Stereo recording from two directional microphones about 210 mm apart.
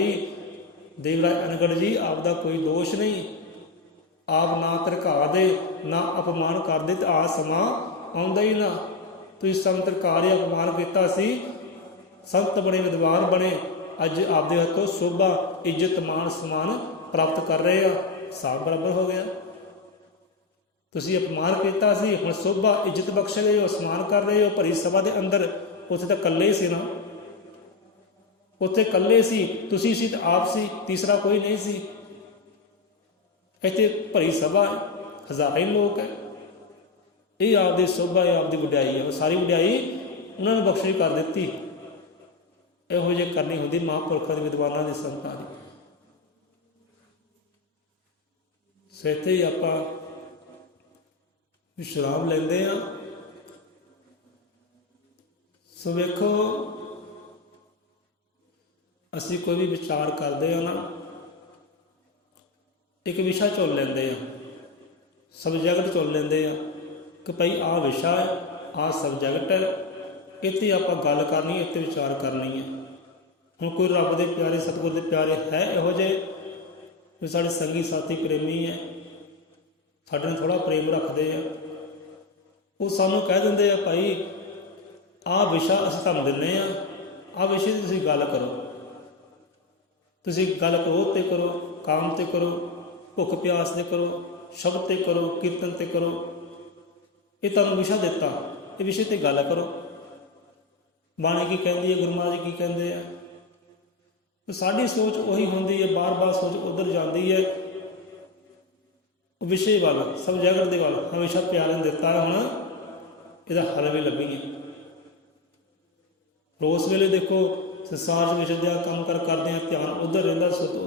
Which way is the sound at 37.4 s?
50° left (ahead or behind).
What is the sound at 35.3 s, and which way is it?
A man's voice, 50° left (ahead or behind).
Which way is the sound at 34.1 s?
50° left (ahead or behind).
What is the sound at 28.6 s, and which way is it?
A man's voice, 50° left (ahead or behind).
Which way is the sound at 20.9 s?
50° left (ahead or behind).